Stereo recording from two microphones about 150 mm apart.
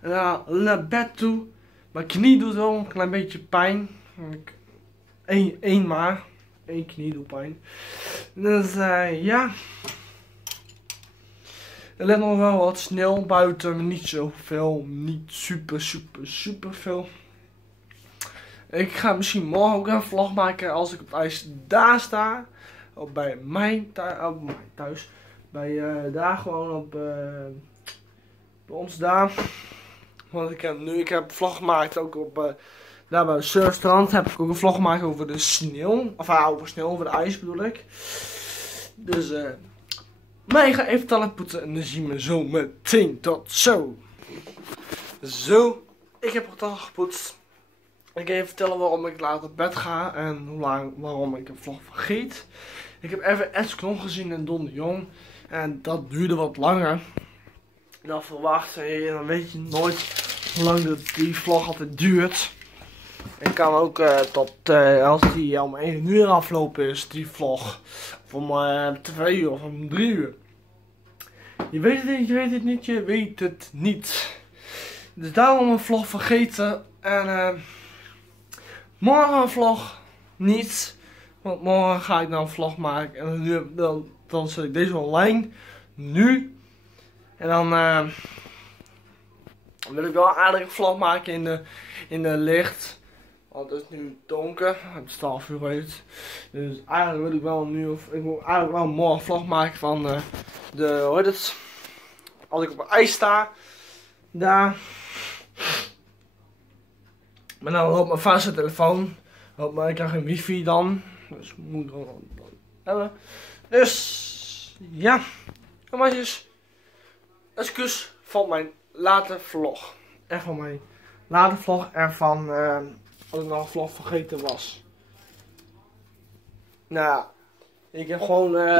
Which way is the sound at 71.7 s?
10° right (ahead or behind).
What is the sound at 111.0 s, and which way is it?
Speech, 10° right (ahead or behind).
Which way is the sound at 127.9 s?
30° right (ahead or behind).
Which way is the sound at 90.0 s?
5° right (ahead or behind).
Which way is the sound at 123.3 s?
30° right (ahead or behind).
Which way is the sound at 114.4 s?
Centre (ahead or behind).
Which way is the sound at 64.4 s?
20° right (ahead or behind).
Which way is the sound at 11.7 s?
Centre (ahead or behind).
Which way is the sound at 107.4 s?
Centre (ahead or behind).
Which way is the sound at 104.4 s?
5° right (ahead or behind).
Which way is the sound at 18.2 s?
Centre (ahead or behind).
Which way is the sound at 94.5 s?
Centre (ahead or behind).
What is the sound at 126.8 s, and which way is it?
Speech, 20° right (ahead or behind).